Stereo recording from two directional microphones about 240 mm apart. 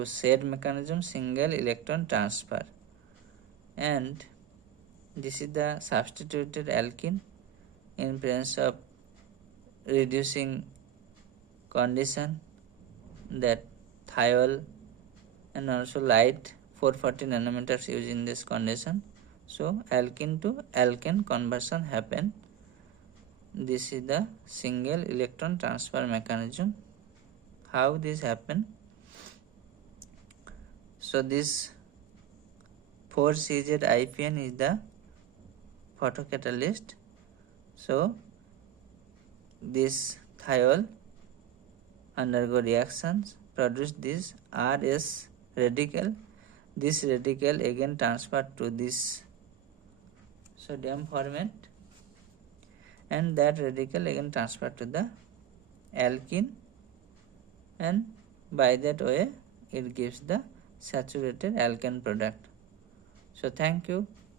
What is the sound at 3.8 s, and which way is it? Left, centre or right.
Speech, right.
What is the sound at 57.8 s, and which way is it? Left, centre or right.
Speech, right.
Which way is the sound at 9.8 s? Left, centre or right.
Right.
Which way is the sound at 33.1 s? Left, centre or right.
Right.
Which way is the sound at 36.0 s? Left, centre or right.
Right.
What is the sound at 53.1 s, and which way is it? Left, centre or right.
Speech, right.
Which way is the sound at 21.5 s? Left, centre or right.
Right.